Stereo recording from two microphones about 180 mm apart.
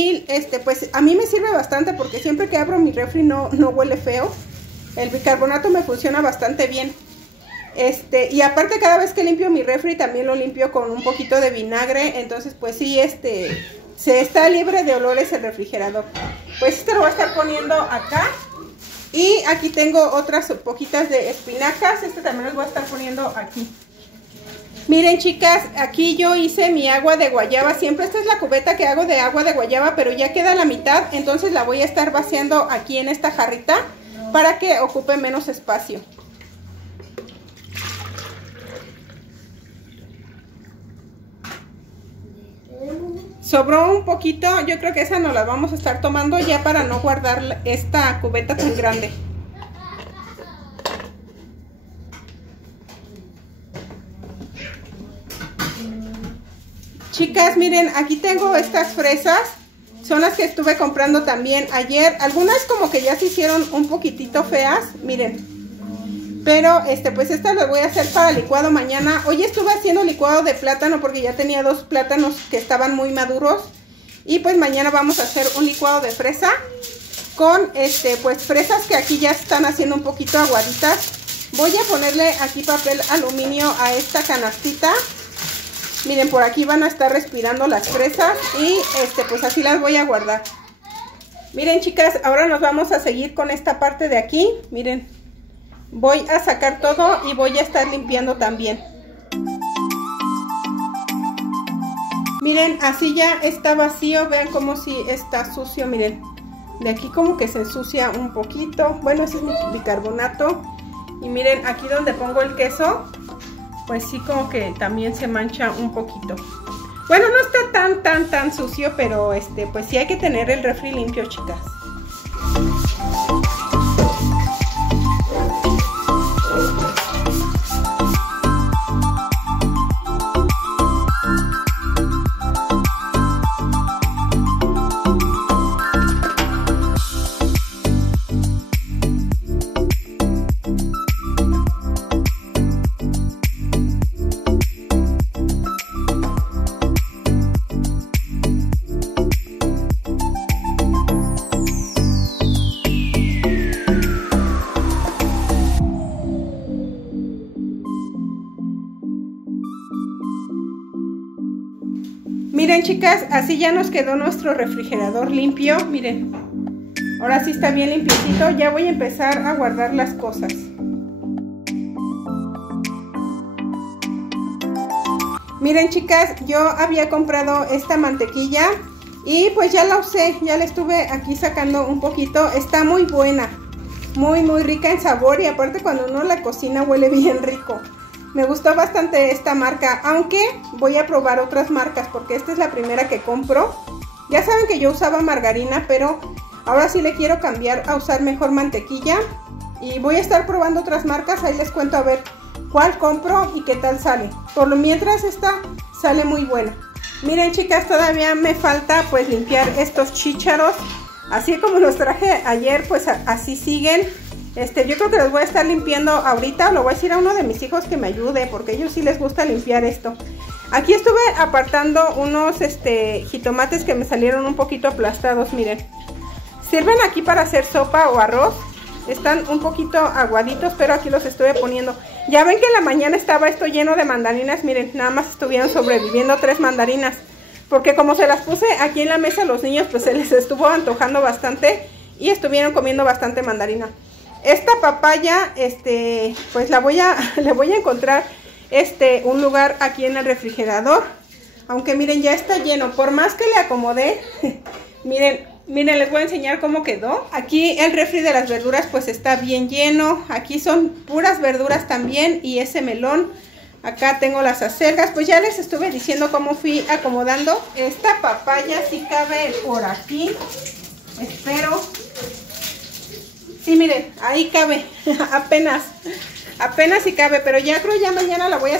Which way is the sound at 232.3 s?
10° left (ahead or behind).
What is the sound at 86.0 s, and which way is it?
Speech, 20° right (ahead or behind).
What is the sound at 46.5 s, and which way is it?
A woman's voice, 30° right (ahead or behind).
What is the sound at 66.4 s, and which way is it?
A woman's voice, 20° right (ahead or behind).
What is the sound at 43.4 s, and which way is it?
A woman's voice, 30° right (ahead or behind).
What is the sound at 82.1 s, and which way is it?
Speech, 20° right (ahead or behind).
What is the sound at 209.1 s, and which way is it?
A woman's voice, 15° left (ahead or behind).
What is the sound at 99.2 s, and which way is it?
Music, centre (ahead or behind).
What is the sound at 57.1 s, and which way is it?
A woman's voice, 25° right (ahead or behind).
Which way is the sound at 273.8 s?
15° right (ahead or behind).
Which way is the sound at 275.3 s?
10° right (ahead or behind).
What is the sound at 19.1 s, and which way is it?
A woman's voice, 20° right (ahead or behind).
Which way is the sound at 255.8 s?
5° left (ahead or behind).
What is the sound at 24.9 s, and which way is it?
A woman's voice, 20° right (ahead or behind).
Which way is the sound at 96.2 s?
10° left (ahead or behind).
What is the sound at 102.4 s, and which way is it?
A woman's voice, 20° left (ahead or behind).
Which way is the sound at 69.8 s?
25° right (ahead or behind).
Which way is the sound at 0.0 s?
20° right (ahead or behind).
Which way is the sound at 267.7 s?
25° right (ahead or behind).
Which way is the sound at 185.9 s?
15° right (ahead or behind).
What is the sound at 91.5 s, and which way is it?
A woman's voice, 20° left (ahead or behind).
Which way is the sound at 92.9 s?
15° left (ahead or behind).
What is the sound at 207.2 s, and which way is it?
A woman's voice, 15° left (ahead or behind).